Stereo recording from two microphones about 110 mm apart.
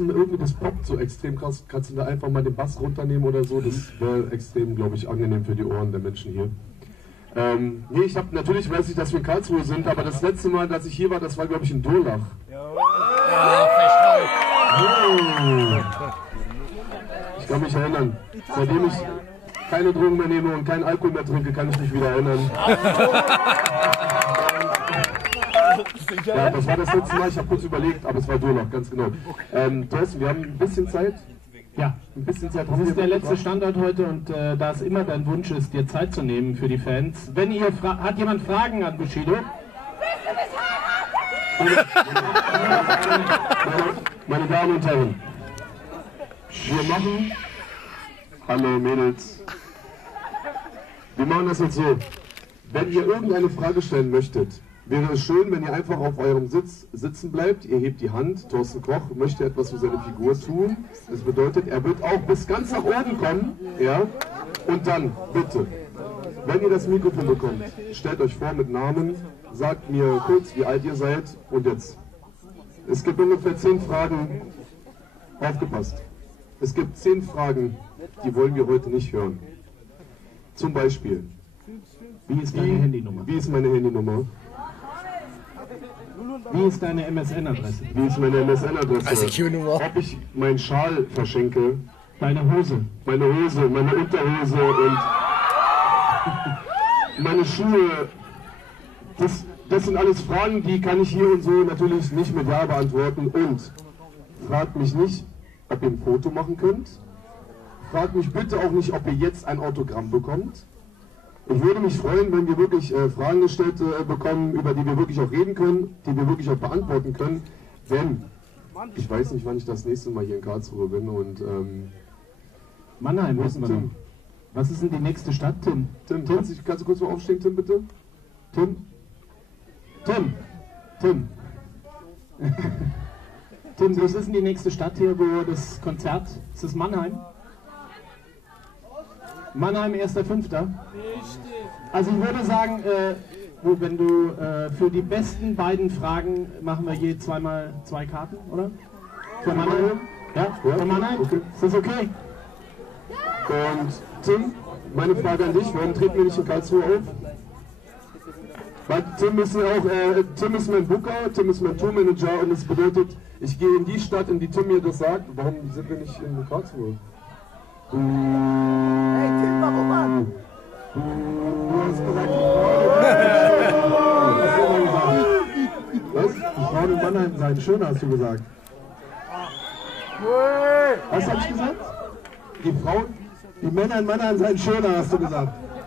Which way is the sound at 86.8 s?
5° right (ahead or behind).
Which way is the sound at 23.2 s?
Centre (ahead or behind).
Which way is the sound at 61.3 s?
5° left (ahead or behind).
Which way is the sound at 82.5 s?
5° left (ahead or behind).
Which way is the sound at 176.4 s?
45° right (ahead or behind).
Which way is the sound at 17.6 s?
10° right (ahead or behind).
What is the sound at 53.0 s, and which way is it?
Speech, 5° left (ahead or behind).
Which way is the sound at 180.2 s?
10° left (ahead or behind).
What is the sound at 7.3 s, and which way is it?
Speech, 15° right (ahead or behind).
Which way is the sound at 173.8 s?
50° right (ahead or behind).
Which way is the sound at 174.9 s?
30° right (ahead or behind).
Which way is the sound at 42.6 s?
5° left (ahead or behind).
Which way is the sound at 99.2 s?
5° right (ahead or behind).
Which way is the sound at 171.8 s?
10° right (ahead or behind).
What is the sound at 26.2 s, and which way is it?
Speech, 10° left (ahead or behind).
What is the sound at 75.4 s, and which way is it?
A man's voice, centre (ahead or behind).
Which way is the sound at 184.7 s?
25° right (ahead or behind).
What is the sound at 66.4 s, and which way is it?
Speech, 15° right (ahead or behind).